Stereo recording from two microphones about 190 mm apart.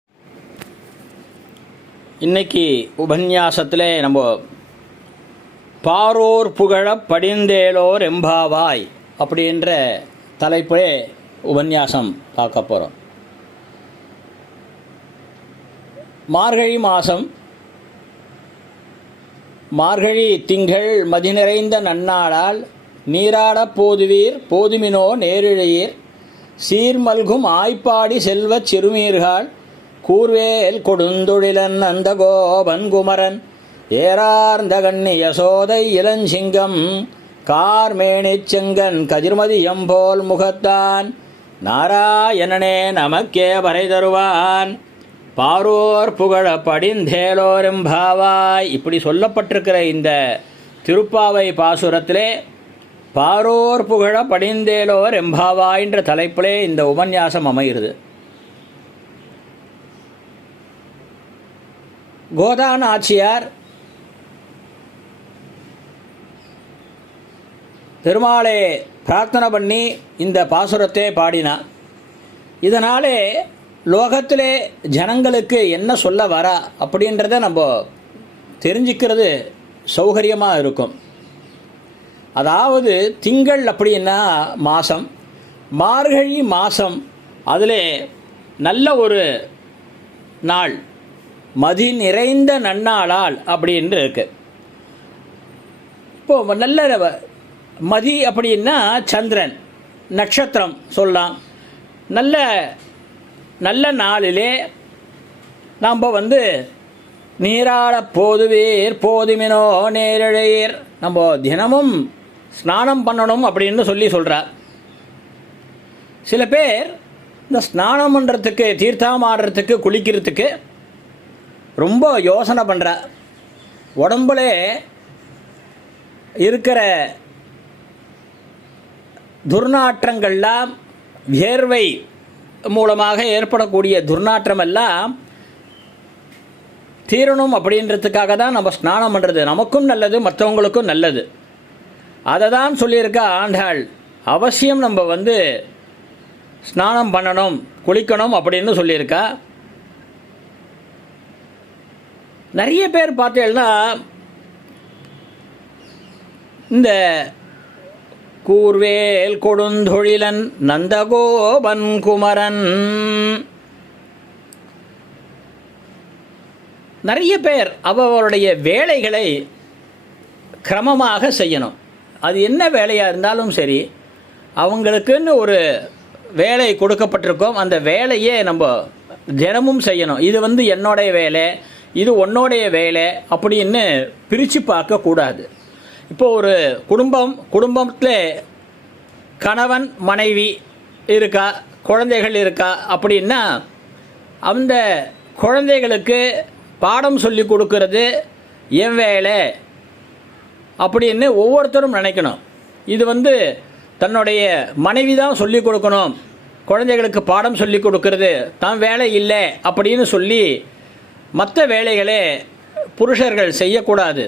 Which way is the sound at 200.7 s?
5° left (ahead or behind).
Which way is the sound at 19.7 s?
20° left (ahead or behind).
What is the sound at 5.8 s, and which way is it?
Speech, 5° left (ahead or behind).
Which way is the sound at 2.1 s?
5° left (ahead or behind).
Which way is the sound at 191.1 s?
5° left (ahead or behind).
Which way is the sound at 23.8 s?
25° left (ahead or behind).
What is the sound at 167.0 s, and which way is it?
Speech, 5° left (ahead or behind).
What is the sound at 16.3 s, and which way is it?
Speech, 25° left (ahead or behind).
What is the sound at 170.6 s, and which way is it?
A man's voice, 5° left (ahead or behind).